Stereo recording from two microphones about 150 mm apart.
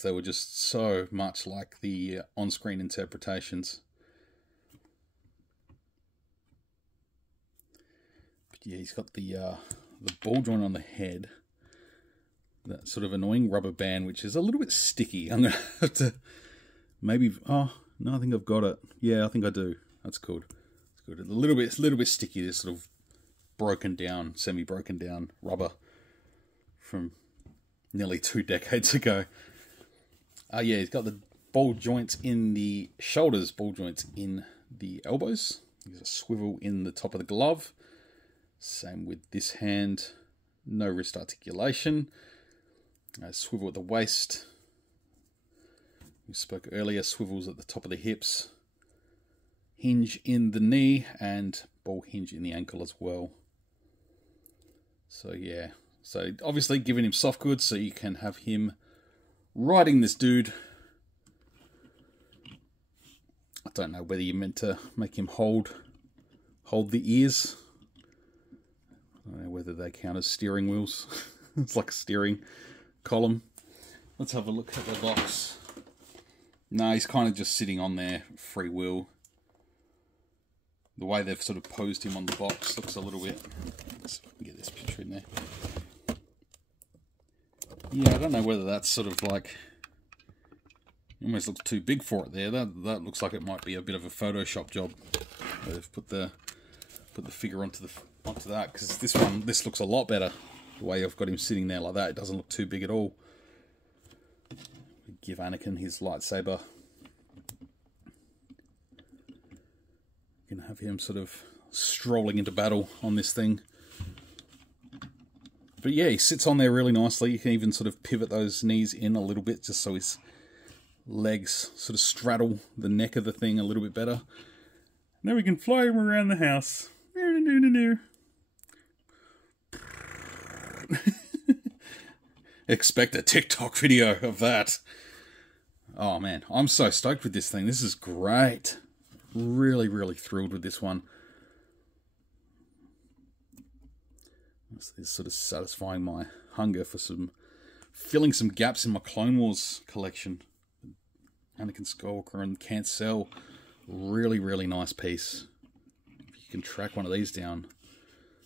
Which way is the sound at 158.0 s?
5° left (ahead or behind).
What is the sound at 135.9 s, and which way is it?
Speech, 5° right (ahead or behind).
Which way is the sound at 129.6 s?
10° left (ahead or behind).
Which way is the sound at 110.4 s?
15° left (ahead or behind).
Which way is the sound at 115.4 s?
5° left (ahead or behind).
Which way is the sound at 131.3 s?
5° left (ahead or behind).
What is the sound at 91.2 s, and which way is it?
Speech, centre (ahead or behind).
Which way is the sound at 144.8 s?
15° left (ahead or behind).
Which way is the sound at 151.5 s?
5° right (ahead or behind).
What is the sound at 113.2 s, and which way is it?
Speech, 5° left (ahead or behind).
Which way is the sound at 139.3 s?
Centre (ahead or behind).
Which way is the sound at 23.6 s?
Centre (ahead or behind).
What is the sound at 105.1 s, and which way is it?
Speech, 15° left (ahead or behind).